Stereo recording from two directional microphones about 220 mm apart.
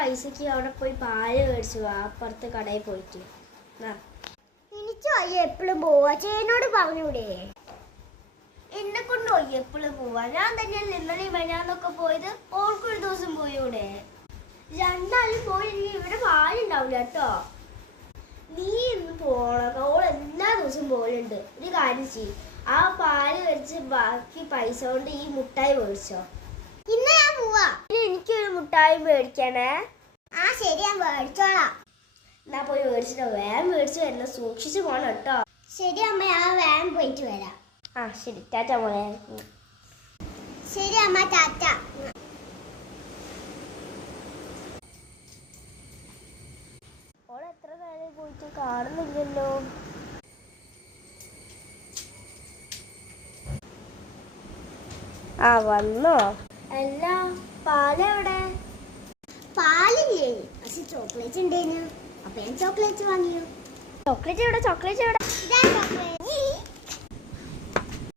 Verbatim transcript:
പൈസക്ക് അവിടെ പോയി പാല് മേടിച്ചു അപ്പുറത്ത് കടയിൽ പോയിട്ട്. എനിക്ക് വയ്യ എപ്പോഴും പോവാ, ചേനോട് പറഞ്ഞൂടെ? എന്നെ കൊണ്ട് വയ്യ എപ്പോഴും പോവാ. ഞാൻ തന്നെയല്ലേ ഇന്നലെ വരാന്നൊക്കെ പോയത്, ഓർക്കൊരു ദിവസം പോയൂടെ? രണ്ടാളും പോയി ഇവിടെ പാലുണ്ടാവില്ല കേട്ടോ. നീ ഇന്ന് പോണം, ഓൾ എല്ലാ ദിവസവും പോലുണ്ട്. ഒരു കാര്യം ചെയ്യും, ആ പാല് മേടിച്ച് ബാക്കി പൈസ കൊണ്ട് ഈ മുട്ടായി മേടിച്ചോ. ഇന്ന് ഞാൻ പോവാ. എനിക്കൊരു മുട്ടായി മേടിക്കണേ. ആ ശരി, ഞാൻ മേടിച്ചോളാം. എന്നാ പോയി മേടിച്ചിട്ടോ, വേഗം മേടിച്ച് വരുന്ന സൂക്ഷിച്ചു പോണം കേട്ടോ. ശരി അമ്മ, ഞാൻ വേഗം പോയിട്ട് വരാം. ആ ശരി, ടാറ്റ മോളെ. ശരി അമ്മ, ടാറ്റ. ഓൾ എത്ര നേരം പോയിട്ട് കാണുന്നില്ലല്ലോ. ആ വന്നോ? അല്ല, പാലെവിടെ? പാലില്ലേ, പക്ഷെ ചോക്ലേറ്റ് ഉണ്ടേനു. അപ്പൊ ഞാൻ ചോക്ലേറ്റ് വാങ്ങിയോ. ചോക്ലേറ്റ് എവിടെ? ചോക്ലേറ്റ് എവിടെ?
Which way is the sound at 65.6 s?
20° left (ahead or behind).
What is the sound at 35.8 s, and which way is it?
Child singing, 20° left (ahead or behind).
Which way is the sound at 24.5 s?
15° left (ahead or behind).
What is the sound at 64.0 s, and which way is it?
A woman's voice, 5° left (ahead or behind).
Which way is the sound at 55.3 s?
10° left (ahead or behind).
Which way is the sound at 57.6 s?
10° left (ahead or behind).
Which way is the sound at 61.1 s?
15° left (ahead or behind).